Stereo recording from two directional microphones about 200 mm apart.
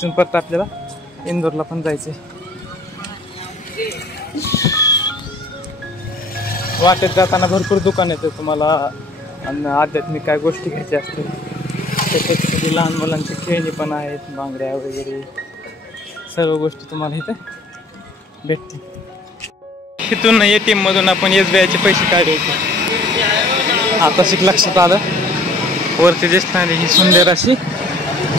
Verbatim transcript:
परत आपल्याला इंदोरला पण जायचंय. वाटेत जाताना भरपूर दुकान येते तुम्हाला आणि आध्यात्मिक काय गोष्टी घ्यायच्या असतील. त्याच्यासाठी लहान मुलांची खेळणी पण आहेत, बांगड्या वगैरे सर्व गोष्टी तुम्हाला इथे भेटतील. तिथून ए टी एम मधून आपण एस बी आयचे पैसे काढायचे. आता शिक लक्षात आलं वरती दिसणारी ही सुंदर अशी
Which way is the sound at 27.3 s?
30° right (ahead or behind).